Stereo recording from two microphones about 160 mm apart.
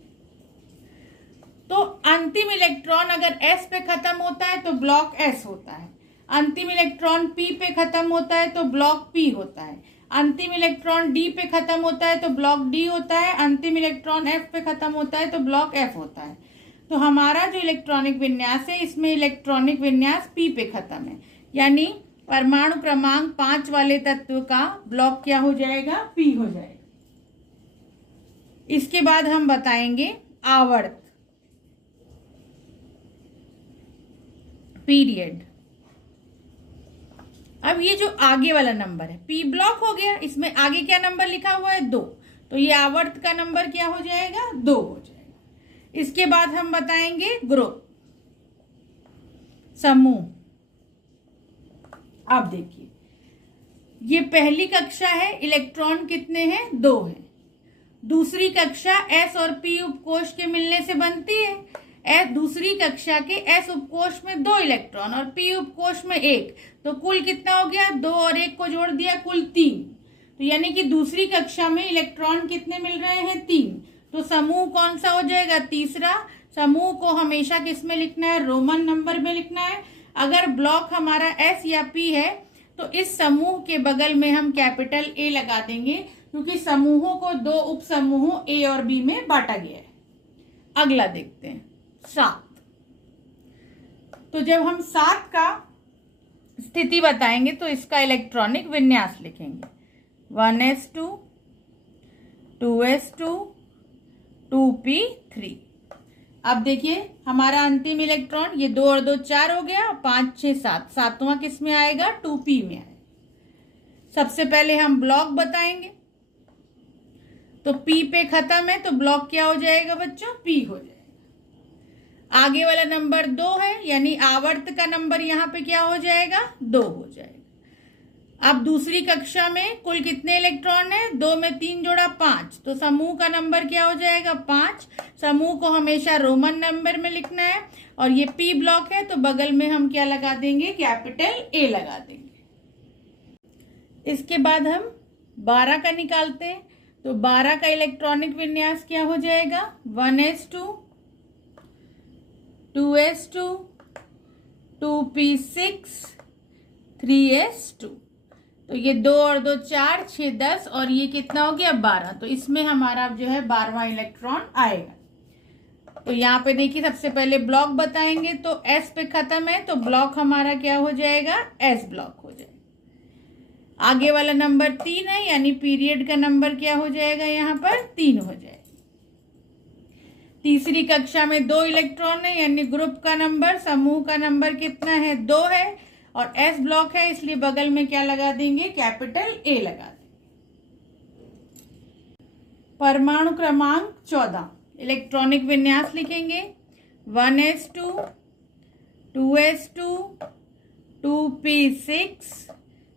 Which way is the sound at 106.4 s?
30° left (ahead or behind).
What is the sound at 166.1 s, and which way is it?
A woman's voice, 35° left (ahead or behind).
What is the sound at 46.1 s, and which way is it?
A woman's voice, 50° left (ahead or behind).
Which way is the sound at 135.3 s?
50° left (ahead or behind).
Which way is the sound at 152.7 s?
30° left (ahead or behind).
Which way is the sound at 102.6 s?
10° left (ahead or behind).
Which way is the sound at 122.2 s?
45° left (ahead or behind).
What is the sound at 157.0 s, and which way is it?
A woman's voice, 30° left (ahead or behind).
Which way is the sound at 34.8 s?
55° left (ahead or behind).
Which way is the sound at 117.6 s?
50° left (ahead or behind).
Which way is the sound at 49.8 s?
50° left (ahead or behind).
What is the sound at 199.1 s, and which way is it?
A woman's voice, 50° left (ahead or behind).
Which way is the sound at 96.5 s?
5° left (ahead or behind).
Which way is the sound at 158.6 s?
35° left (ahead or behind).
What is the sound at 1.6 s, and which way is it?
A woman's voice, 45° left (ahead or behind).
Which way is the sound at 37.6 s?
50° left (ahead or behind).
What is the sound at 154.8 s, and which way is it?
A woman's voice, 30° left (ahead or behind).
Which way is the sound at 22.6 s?
50° left (ahead or behind).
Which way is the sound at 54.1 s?
50° left (ahead or behind).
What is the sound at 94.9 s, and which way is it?
A woman's voice, 25° left (ahead or behind).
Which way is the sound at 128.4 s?
50° left (ahead or behind).